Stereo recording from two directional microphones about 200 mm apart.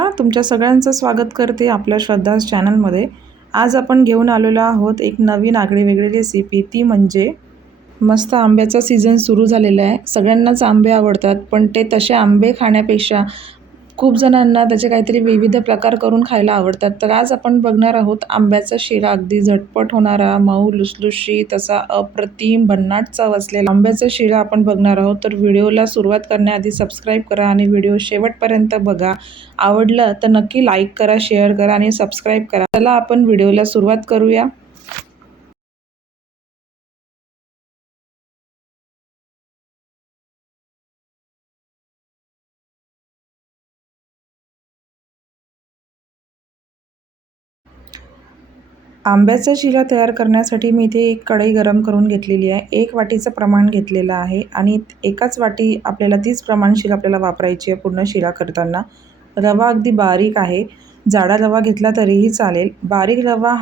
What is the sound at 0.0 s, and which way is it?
Speech, 20° right (ahead or behind).